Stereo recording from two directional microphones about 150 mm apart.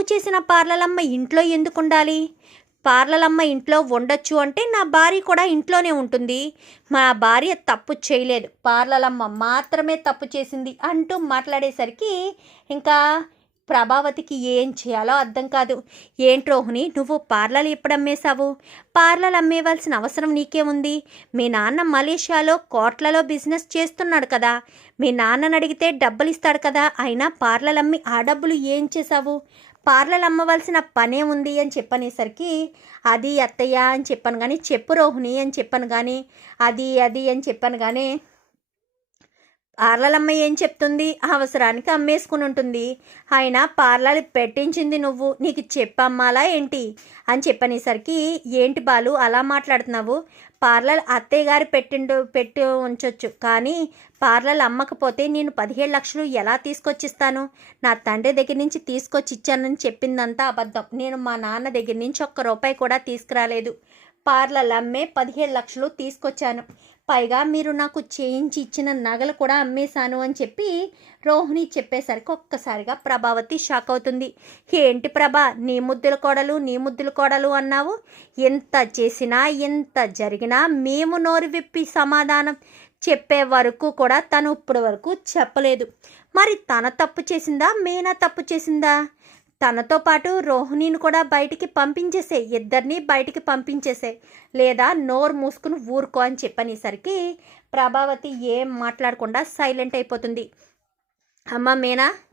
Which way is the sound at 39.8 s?
15° right (ahead or behind).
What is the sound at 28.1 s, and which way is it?
A woman's voice, 25° right (ahead or behind).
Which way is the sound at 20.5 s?
5° right (ahead or behind).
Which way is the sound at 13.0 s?
5° right (ahead or behind).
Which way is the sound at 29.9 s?
20° right (ahead or behind).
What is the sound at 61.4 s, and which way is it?
A woman's voice, 15° right (ahead or behind).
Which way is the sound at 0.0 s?
5° right (ahead or behind).